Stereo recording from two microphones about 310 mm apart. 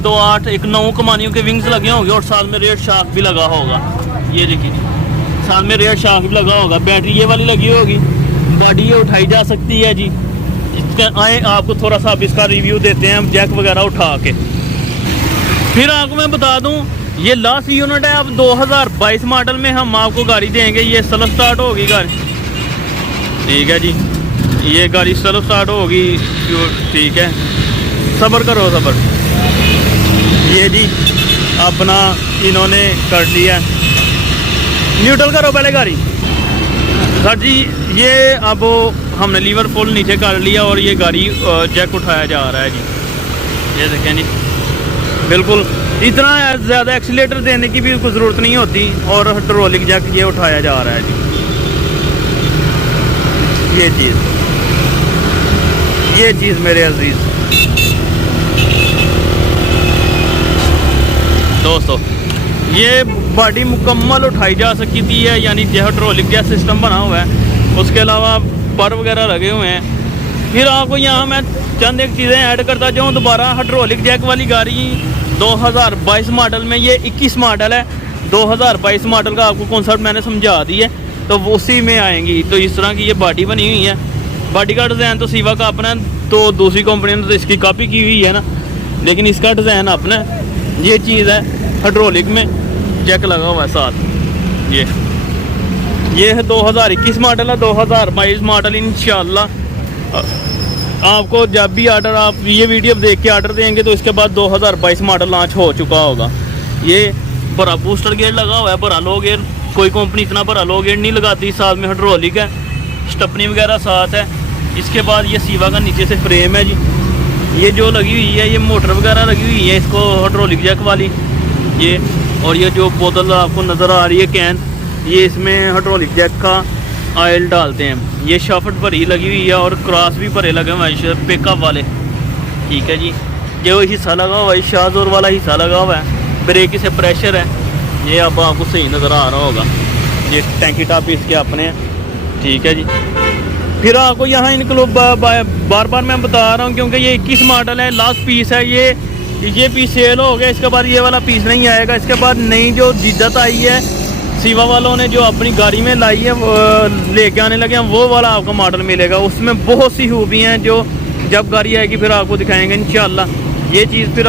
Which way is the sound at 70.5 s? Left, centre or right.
Centre.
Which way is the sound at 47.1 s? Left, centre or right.
Centre.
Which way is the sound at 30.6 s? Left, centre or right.
Centre.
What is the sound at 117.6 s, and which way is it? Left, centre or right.
Speech, centre.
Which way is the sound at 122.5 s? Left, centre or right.
Centre.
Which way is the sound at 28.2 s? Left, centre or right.
Centre.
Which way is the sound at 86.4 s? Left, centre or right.
Centre.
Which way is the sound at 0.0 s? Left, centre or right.
Centre.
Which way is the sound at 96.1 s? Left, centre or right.
Centre.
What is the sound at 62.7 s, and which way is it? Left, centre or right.
Speech, centre.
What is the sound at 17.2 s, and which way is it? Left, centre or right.
A man's voice, centre.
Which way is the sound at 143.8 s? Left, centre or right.
Centre.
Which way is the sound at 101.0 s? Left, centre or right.
Centre.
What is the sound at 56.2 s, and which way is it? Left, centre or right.
Speech, centre.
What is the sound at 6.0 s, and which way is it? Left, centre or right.
Speech, left.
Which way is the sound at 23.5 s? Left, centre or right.
Centre.